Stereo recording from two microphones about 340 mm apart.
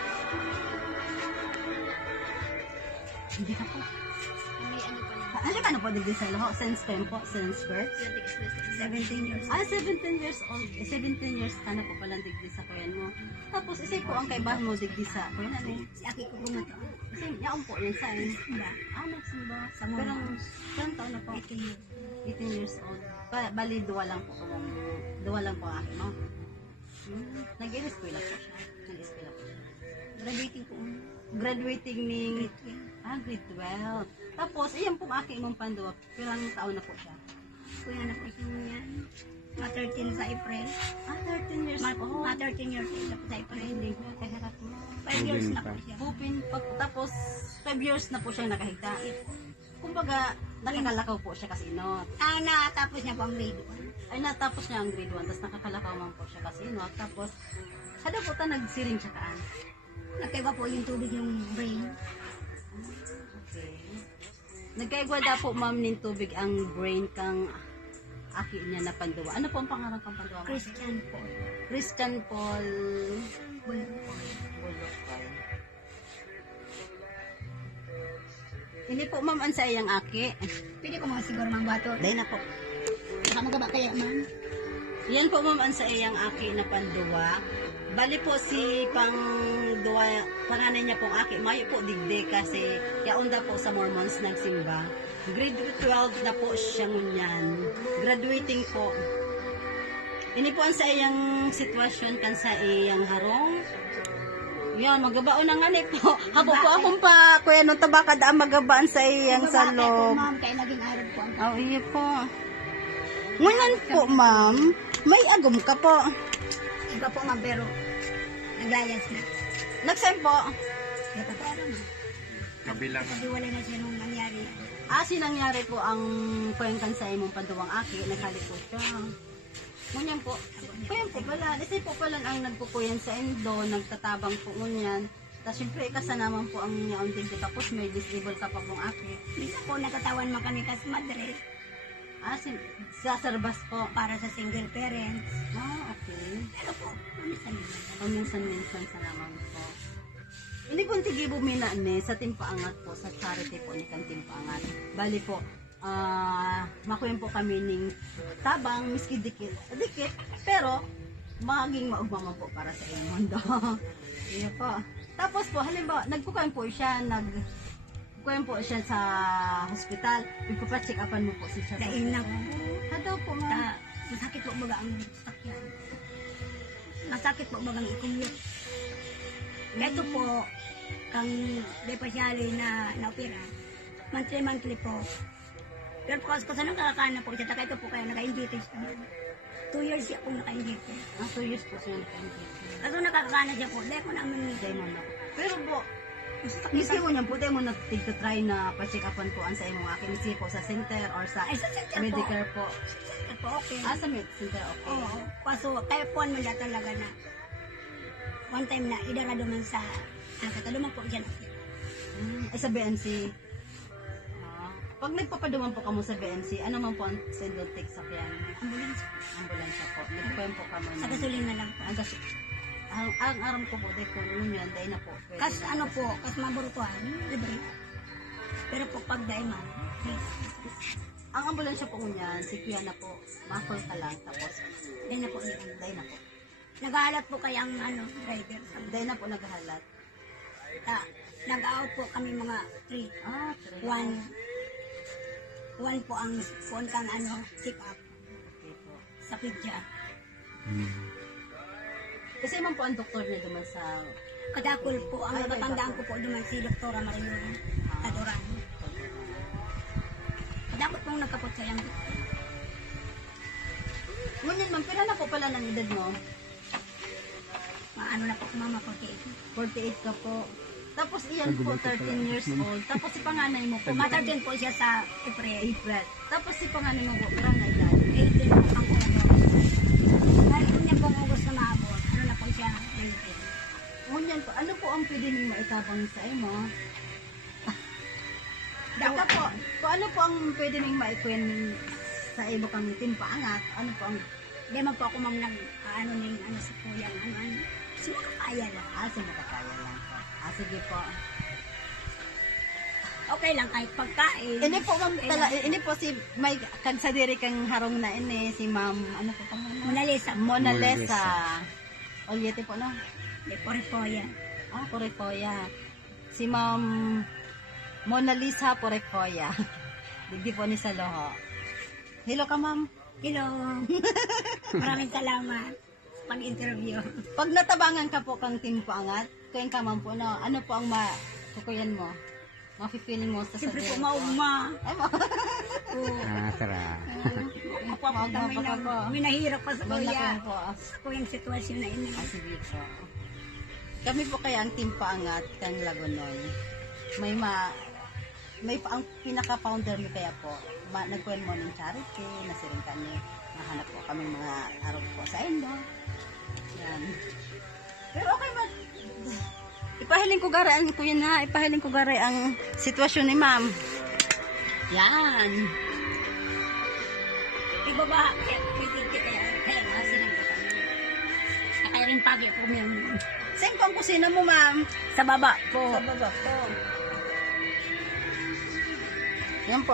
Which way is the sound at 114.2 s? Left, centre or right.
Centre.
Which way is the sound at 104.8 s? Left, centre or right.
Centre.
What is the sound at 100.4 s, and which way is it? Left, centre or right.
A woman's voice, centre.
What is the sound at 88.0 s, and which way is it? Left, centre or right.
Speech, right.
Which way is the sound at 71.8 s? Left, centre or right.
Centre.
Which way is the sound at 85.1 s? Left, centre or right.
Centre.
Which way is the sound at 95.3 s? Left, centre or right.
Centre.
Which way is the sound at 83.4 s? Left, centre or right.
Centre.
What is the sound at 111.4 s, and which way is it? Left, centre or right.
Speech, centre.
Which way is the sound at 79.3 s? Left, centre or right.
Centre.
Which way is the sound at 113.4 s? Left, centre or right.
Centre.